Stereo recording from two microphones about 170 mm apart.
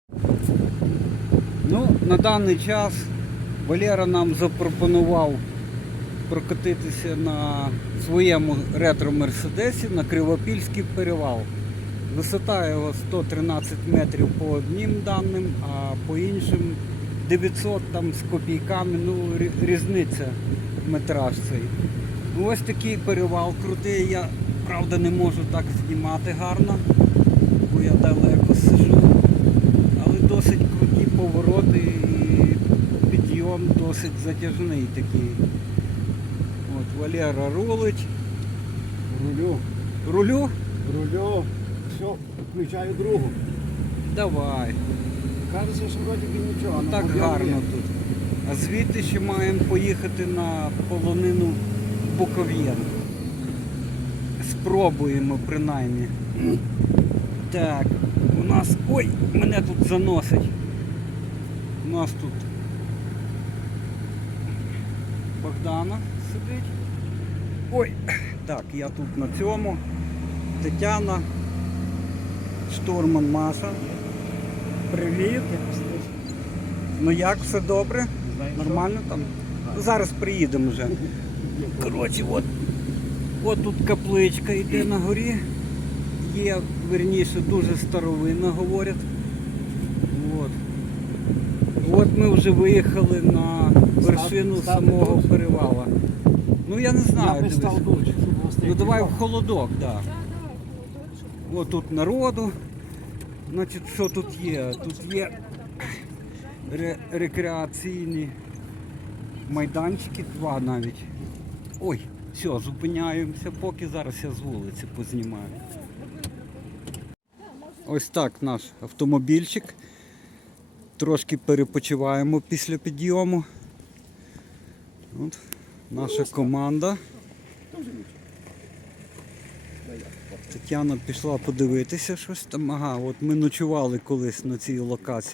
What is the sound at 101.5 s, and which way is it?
Speech, 10° right (ahead or behind).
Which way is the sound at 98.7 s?
10° right (ahead or behind).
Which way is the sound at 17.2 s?
15° right (ahead or behind).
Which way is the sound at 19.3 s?
10° right (ahead or behind).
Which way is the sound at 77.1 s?
10° right (ahead or behind).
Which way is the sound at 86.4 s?
10° right (ahead or behind).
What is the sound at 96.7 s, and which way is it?
Speech, 10° right (ahead or behind).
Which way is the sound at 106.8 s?
5° right (ahead or behind).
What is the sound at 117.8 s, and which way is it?
Speech, 5° right (ahead or behind).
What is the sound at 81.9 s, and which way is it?
Speech, 15° right (ahead or behind).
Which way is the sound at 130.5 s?
Centre (ahead or behind).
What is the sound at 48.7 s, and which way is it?
Speech, 5° right (ahead or behind).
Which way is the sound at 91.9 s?
10° right (ahead or behind).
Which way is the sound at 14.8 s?
10° right (ahead or behind).